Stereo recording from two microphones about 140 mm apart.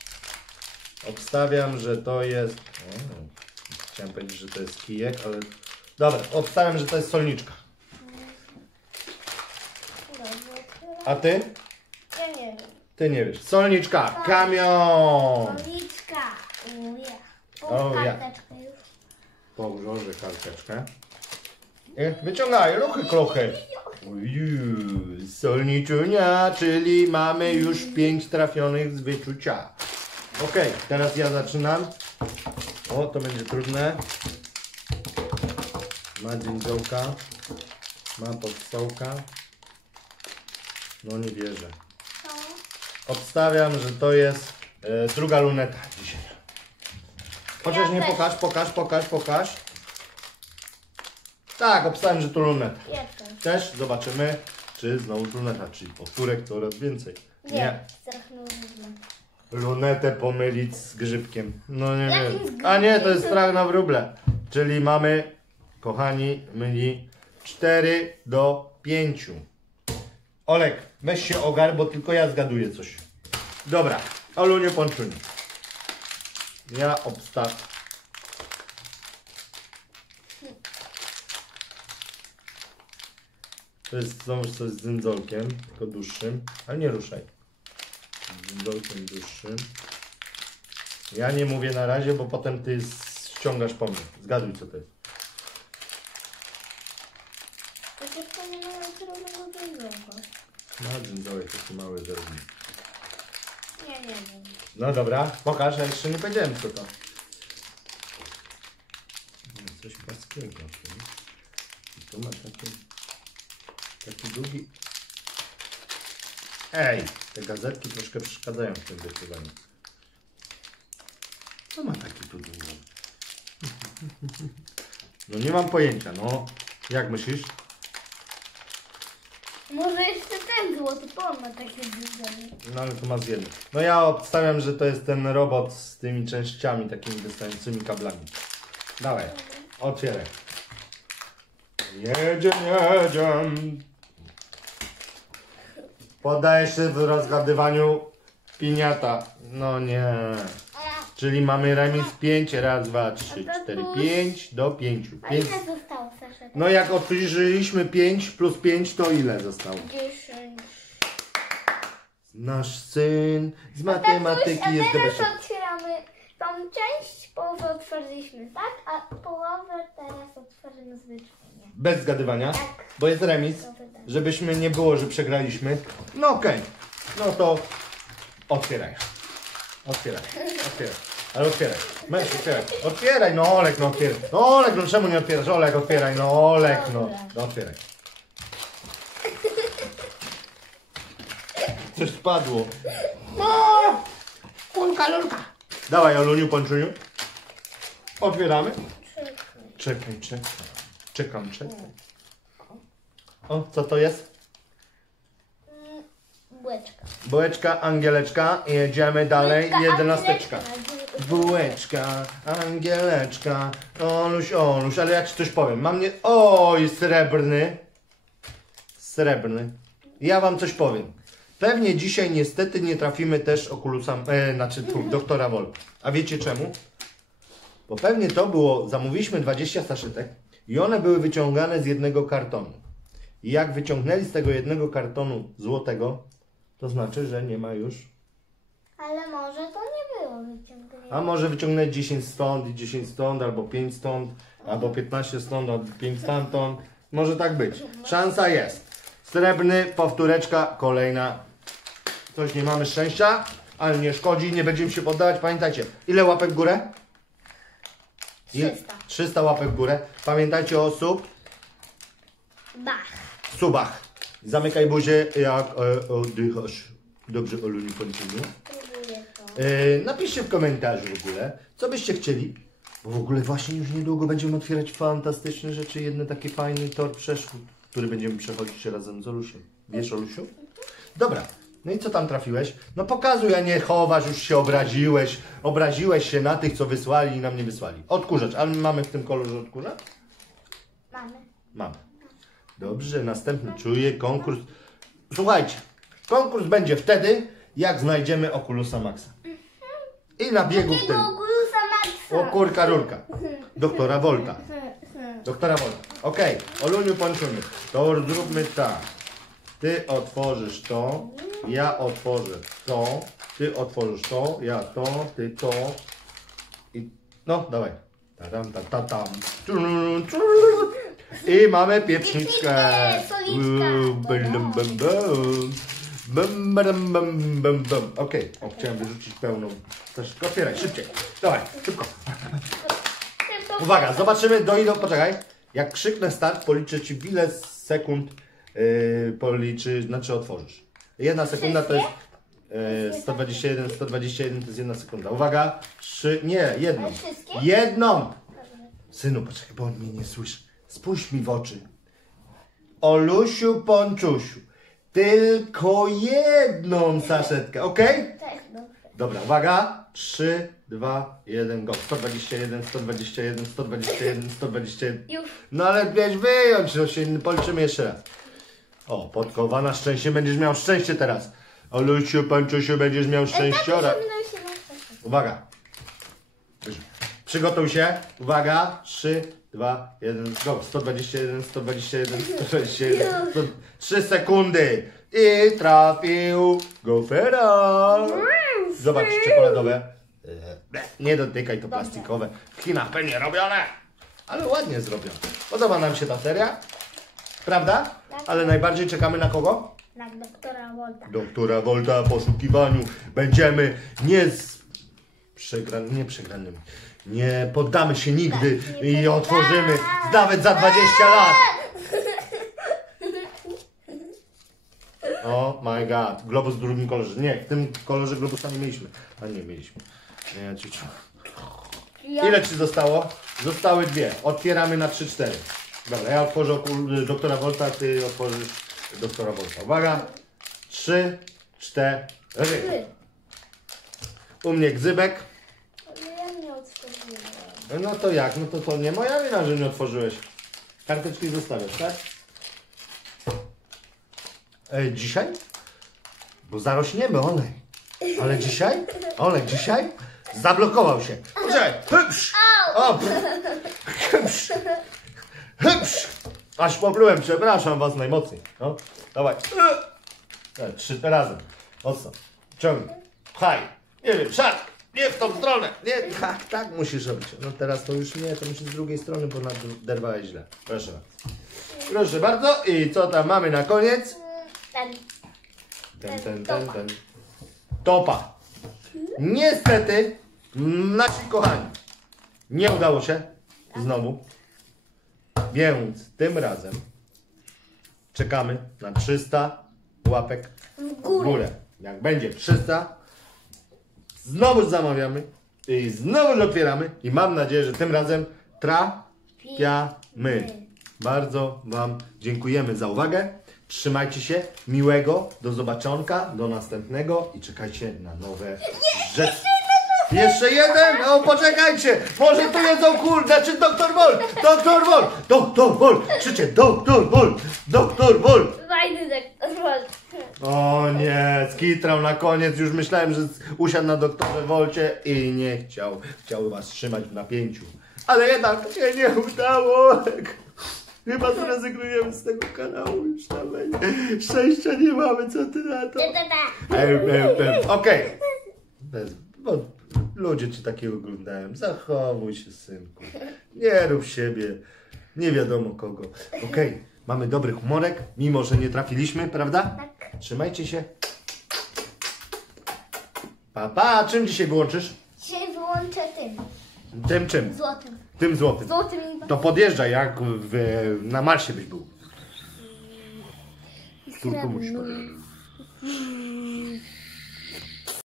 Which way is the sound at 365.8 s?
5° right (ahead or behind).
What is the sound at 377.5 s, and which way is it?
A man's voice, 5° right (ahead or behind).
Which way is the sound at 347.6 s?
10° right (ahead or behind).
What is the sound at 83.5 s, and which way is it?
Speech, 5° right (ahead or behind).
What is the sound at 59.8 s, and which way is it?
Speech, 10° right (ahead or behind).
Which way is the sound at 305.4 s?
5° right (ahead or behind).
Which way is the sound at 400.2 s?
15° left (ahead or behind).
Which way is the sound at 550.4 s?
Centre (ahead or behind).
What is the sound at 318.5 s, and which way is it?
Speech, 5° right (ahead or behind).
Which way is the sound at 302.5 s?
5° right (ahead or behind).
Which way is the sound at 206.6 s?
10° left (ahead or behind).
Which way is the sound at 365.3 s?
15° left (ahead or behind).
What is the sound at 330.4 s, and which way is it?
Speech, 10° left (ahead or behind).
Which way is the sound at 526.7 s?
5° left (ahead or behind).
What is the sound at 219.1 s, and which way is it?
Speech, centre (ahead or behind).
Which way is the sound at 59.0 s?
25° left (ahead or behind).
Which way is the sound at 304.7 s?
20° left (ahead or behind).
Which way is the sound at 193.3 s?
5° right (ahead or behind).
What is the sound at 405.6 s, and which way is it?
A man's voice, 5° left (ahead or behind).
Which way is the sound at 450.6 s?
5° left (ahead or behind).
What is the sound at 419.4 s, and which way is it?
Speech, 10° right (ahead or behind).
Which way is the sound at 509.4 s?
15° left (ahead or behind).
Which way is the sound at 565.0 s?
20° left (ahead or behind).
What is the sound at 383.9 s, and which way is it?
Speech, 5° right (ahead or behind).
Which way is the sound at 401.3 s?
Centre (ahead or behind).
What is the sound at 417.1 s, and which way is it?
Speech, 15° right (ahead or behind).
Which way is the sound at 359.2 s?
10° right (ahead or behind).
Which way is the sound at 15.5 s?
20° left (ahead or behind).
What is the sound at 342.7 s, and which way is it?
Speech, 10° right (ahead or behind).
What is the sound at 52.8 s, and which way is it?
Speech, 10° left (ahead or behind).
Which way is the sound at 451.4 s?
20° left (ahead or behind).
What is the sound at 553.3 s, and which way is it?
Speech, centre (ahead or behind).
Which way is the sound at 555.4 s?
20° left (ahead or behind).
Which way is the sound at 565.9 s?
40° left (ahead or behind).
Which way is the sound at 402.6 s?
Centre (ahead or behind).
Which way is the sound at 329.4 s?
15° right (ahead or behind).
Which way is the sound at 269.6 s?
Centre (ahead or behind).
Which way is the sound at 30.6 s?
20° right (ahead or behind).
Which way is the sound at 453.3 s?
20° left (ahead or behind).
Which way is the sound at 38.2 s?
Centre (ahead or behind).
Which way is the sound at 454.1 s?
5° right (ahead or behind).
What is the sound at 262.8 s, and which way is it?
Speech, 15° left (ahead or behind).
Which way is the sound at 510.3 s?
10° right (ahead or behind).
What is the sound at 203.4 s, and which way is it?
Speech, centre (ahead or behind).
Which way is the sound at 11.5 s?
20° left (ahead or behind).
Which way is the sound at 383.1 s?
15° left (ahead or behind).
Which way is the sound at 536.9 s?
15° right (ahead or behind).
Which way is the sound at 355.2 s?
5° right (ahead or behind).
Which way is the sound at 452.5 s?
20° left (ahead or behind).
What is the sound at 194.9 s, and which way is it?
Speech, centre (ahead or behind).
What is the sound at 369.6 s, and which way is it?
A man's voice, centre (ahead or behind).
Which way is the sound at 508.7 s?
15° left (ahead or behind).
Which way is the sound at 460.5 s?
20° left (ahead or behind).